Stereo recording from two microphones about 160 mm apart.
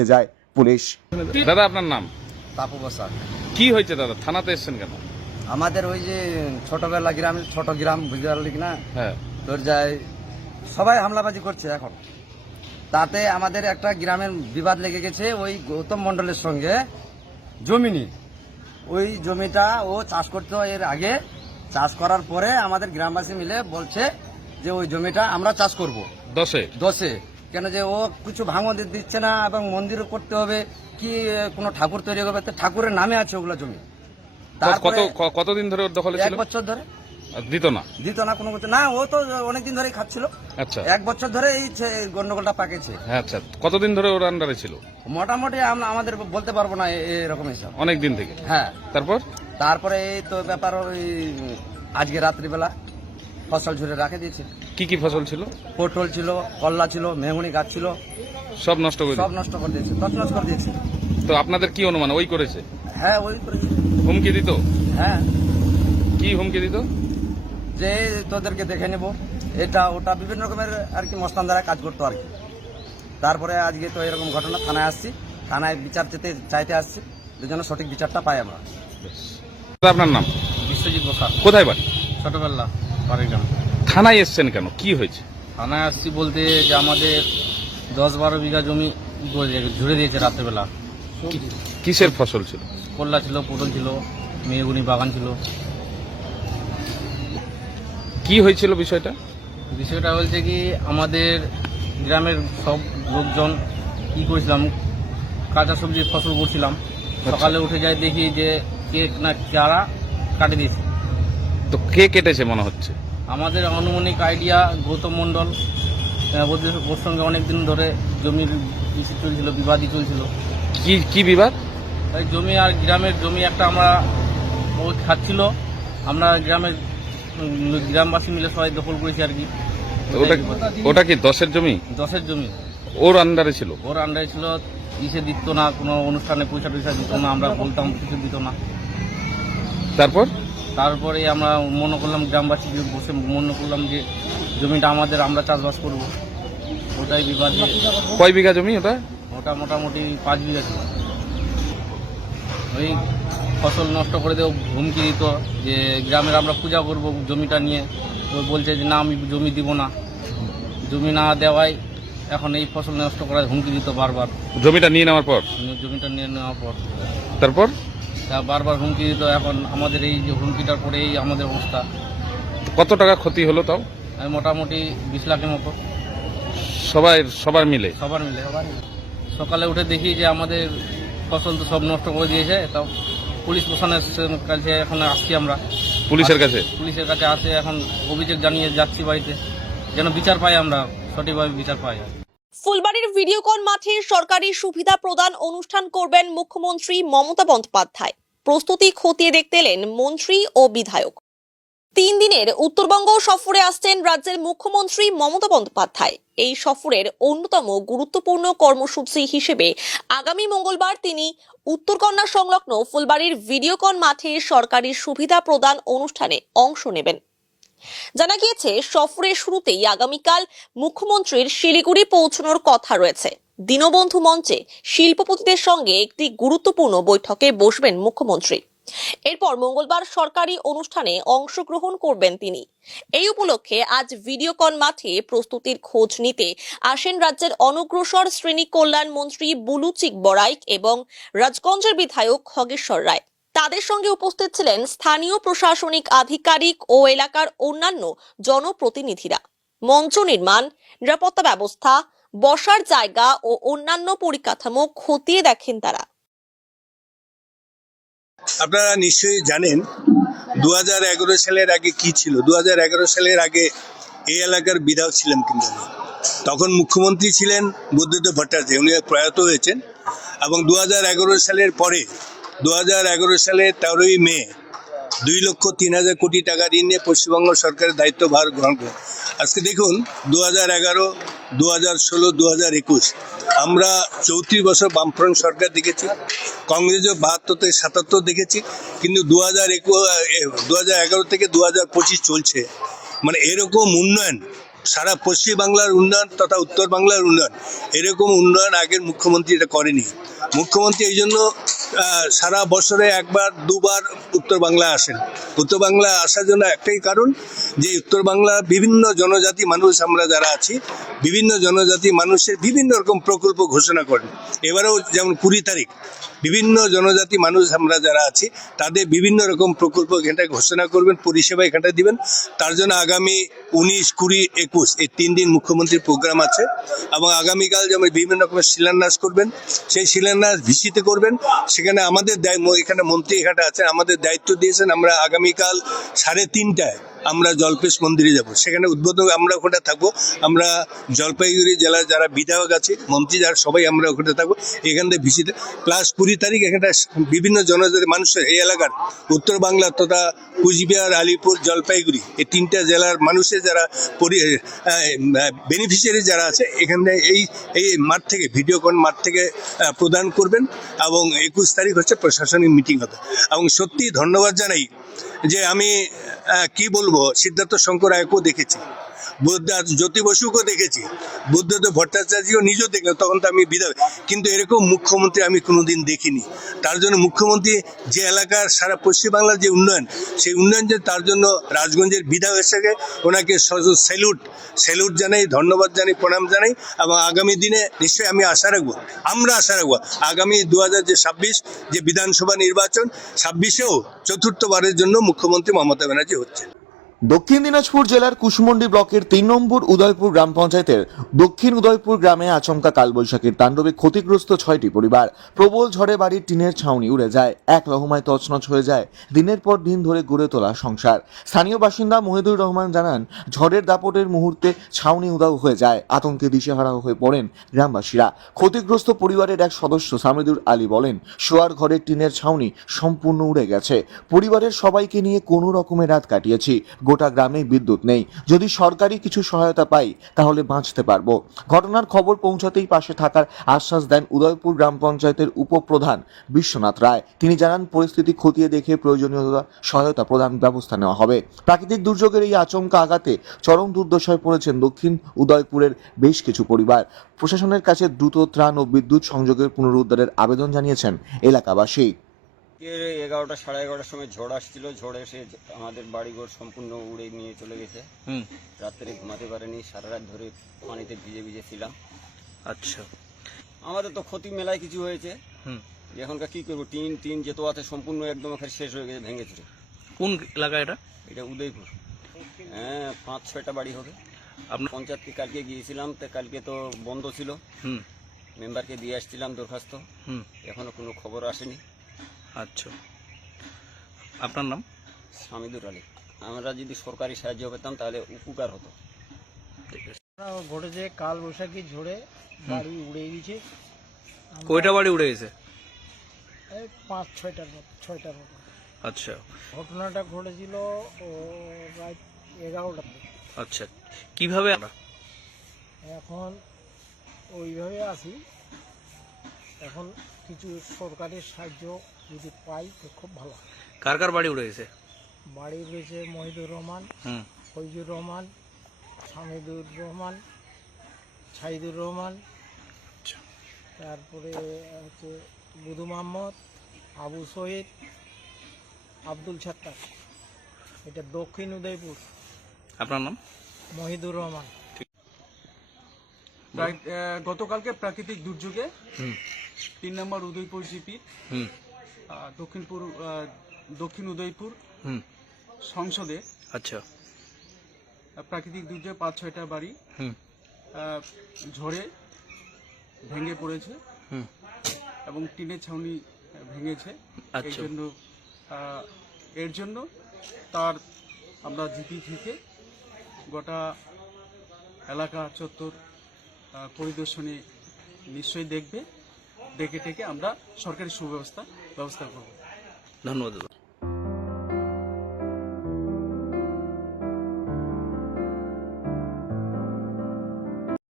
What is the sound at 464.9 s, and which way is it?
Speech, 5° left (ahead or behind).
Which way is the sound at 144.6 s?
15° right (ahead or behind).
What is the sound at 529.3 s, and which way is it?
Speech, 10° left (ahead or behind).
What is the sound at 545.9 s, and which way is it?
A man's voice, 10° left (ahead or behind).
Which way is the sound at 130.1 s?
Centre (ahead or behind).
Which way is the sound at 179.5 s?
5° right (ahead or behind).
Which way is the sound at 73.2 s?
15° right (ahead or behind).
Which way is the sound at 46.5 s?
10° right (ahead or behind).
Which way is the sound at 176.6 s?
Centre (ahead or behind).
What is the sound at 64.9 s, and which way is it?
A man's voice, 15° right (ahead or behind).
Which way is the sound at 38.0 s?
15° right (ahead or behind).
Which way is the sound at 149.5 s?
15° right (ahead or behind).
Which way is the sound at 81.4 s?
Centre (ahead or behind).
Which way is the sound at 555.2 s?
10° left (ahead or behind).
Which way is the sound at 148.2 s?
Centre (ahead or behind).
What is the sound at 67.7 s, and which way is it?
A man's voice, 10° right (ahead or behind).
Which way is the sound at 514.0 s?
5° left (ahead or behind).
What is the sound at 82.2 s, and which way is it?
A man's voice, 10° right (ahead or behind).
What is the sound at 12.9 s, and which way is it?
Speech, 5° right (ahead or behind).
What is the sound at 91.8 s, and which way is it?
Speech, centre (ahead or behind).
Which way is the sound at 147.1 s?
20° right (ahead or behind).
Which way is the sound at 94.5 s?
15° right (ahead or behind).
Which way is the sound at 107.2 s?
Centre (ahead or behind).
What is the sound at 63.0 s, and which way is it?
A man's voice, 15° right (ahead or behind).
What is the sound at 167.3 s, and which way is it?
A man's voice, centre (ahead or behind).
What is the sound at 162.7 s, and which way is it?
A man's voice, 5° right (ahead or behind).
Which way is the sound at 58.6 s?
Centre (ahead or behind).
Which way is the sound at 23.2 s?
10° right (ahead or behind).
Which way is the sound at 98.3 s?
Centre (ahead or behind).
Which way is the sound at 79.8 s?
Centre (ahead or behind).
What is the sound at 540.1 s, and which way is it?
A man's voice, 5° left (ahead or behind).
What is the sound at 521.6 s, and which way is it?
Speech, 10° left (ahead or behind).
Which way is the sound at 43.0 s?
Centre (ahead or behind).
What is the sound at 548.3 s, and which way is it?
A man's voice, 10° left (ahead or behind).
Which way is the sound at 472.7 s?
5° left (ahead or behind).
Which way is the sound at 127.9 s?
15° right (ahead or behind).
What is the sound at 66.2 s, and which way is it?
Speech, centre (ahead or behind).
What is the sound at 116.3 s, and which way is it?
Speech, 15° right (ahead or behind).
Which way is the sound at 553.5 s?
10° left (ahead or behind).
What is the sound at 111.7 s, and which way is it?
A man's voice, centre (ahead or behind).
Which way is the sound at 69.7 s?
15° right (ahead or behind).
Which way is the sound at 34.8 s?
5° right (ahead or behind).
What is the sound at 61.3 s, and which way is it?
Speech, centre (ahead or behind).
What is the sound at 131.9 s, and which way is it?
A man's voice, 10° right (ahead or behind).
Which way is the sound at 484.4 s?
5° left (ahead or behind).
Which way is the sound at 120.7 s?
Centre (ahead or behind).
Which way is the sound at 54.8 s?
Centre (ahead or behind).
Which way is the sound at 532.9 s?
5° left (ahead or behind).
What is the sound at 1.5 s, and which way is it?
Speech, centre (ahead or behind).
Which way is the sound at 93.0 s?
10° right (ahead or behind).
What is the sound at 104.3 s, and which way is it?
A man's voice, 15° right (ahead or behind).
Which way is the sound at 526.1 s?
15° left (ahead or behind).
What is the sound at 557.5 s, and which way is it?
A man's voice, centre (ahead or behind).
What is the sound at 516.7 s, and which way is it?
Speech, 10° left (ahead or behind).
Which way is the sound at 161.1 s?
5° right (ahead or behind).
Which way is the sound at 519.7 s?
15° left (ahead or behind).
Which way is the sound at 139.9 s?
Centre (ahead or behind).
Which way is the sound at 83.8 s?
Centre (ahead or behind).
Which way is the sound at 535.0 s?
10° left (ahead or behind).